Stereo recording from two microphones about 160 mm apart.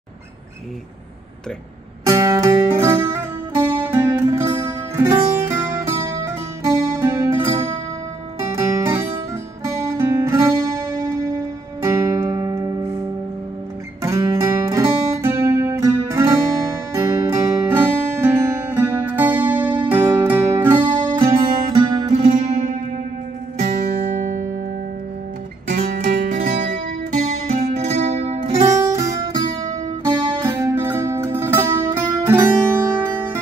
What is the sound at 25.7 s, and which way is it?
Music, 60° right (ahead or behind).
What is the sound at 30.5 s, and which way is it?
Music, 15° right (ahead or behind).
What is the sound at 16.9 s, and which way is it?
Music, 15° right (ahead or behind).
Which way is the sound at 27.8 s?
45° right (ahead or behind).